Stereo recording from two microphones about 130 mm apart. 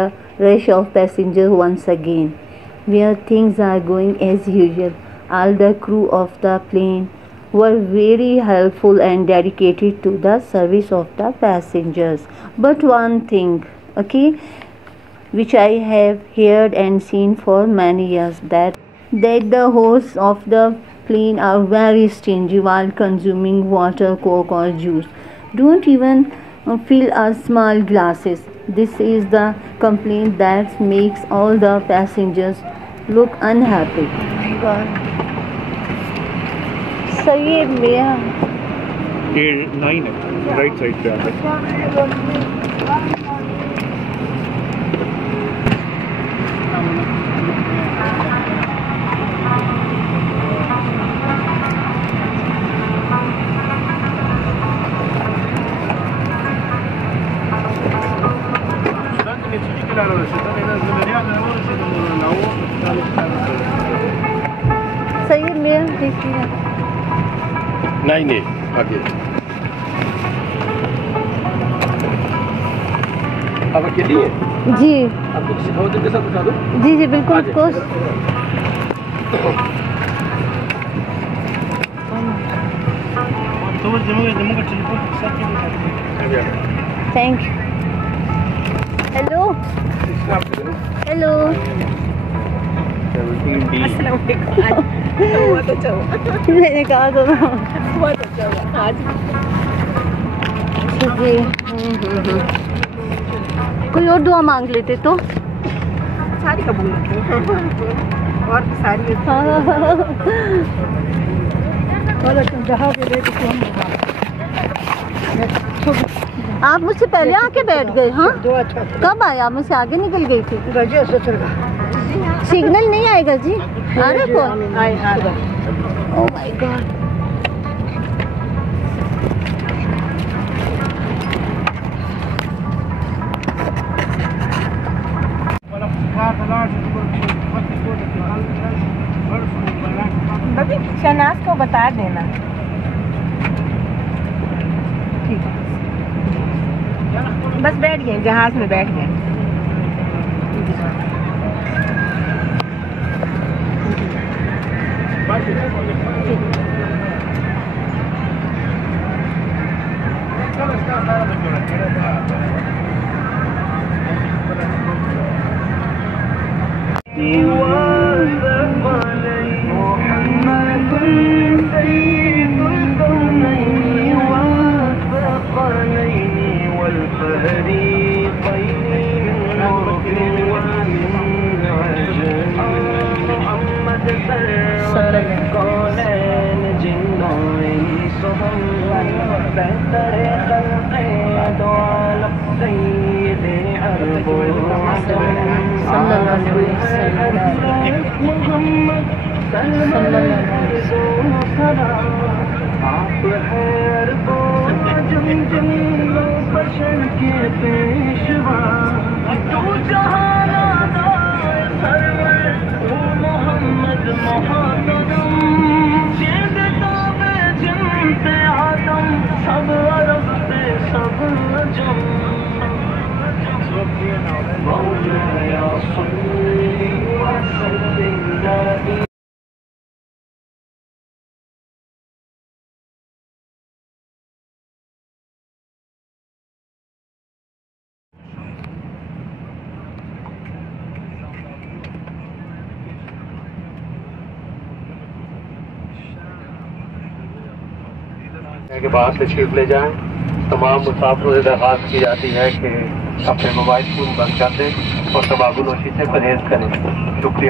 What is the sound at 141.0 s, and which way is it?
Speech, 5° right (ahead or behind).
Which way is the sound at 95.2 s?
45° left (ahead or behind).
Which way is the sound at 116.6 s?
10° left (ahead or behind).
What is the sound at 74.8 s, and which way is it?
Speech, 30° left (ahead or behind).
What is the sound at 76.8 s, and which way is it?
Speech, 20° left (ahead or behind).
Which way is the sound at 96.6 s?
65° left (ahead or behind).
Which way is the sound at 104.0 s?
20° left (ahead or behind).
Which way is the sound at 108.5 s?
10° left (ahead or behind).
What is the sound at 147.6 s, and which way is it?
Speech, 5° right (ahead or behind).